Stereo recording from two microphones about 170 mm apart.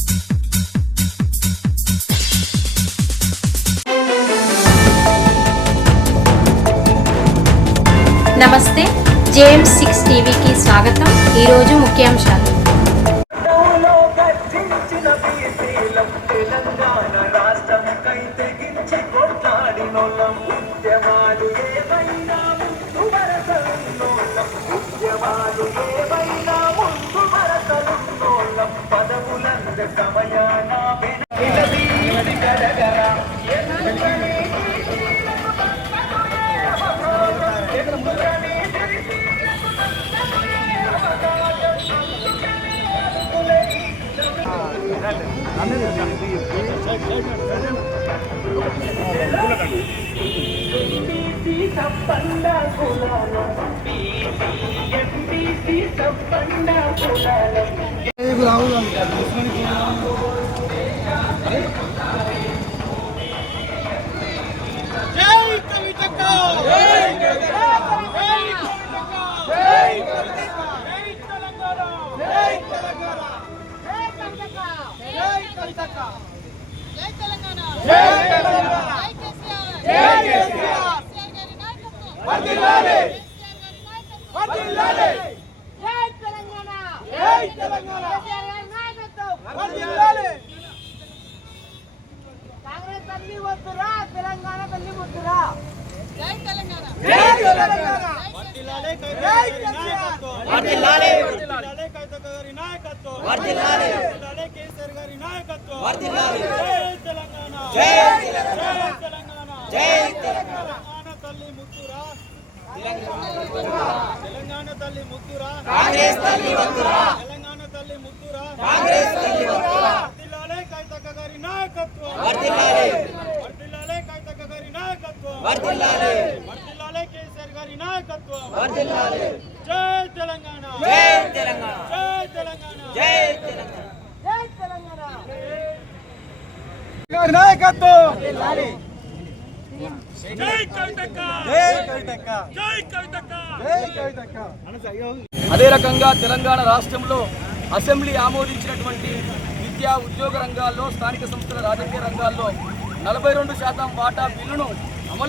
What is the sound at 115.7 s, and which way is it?
Speech, 45° right (ahead or behind).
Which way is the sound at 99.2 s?
25° right (ahead or behind).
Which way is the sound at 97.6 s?
20° right (ahead or behind).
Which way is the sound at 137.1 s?
10° left (ahead or behind).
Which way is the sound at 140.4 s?
Centre (ahead or behind).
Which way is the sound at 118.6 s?
45° right (ahead or behind).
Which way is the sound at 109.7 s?
40° right (ahead or behind).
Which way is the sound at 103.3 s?
50° right (ahead or behind).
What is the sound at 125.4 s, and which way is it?
Speech, 45° right (ahead or behind).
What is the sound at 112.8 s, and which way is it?
Speech, 35° right (ahead or behind).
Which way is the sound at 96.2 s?
10° right (ahead or behind).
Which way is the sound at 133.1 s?
40° right (ahead or behind).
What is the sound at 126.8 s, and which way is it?
Vehicle, centre (ahead or behind).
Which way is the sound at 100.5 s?
40° right (ahead or behind).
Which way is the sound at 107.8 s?
40° right (ahead or behind).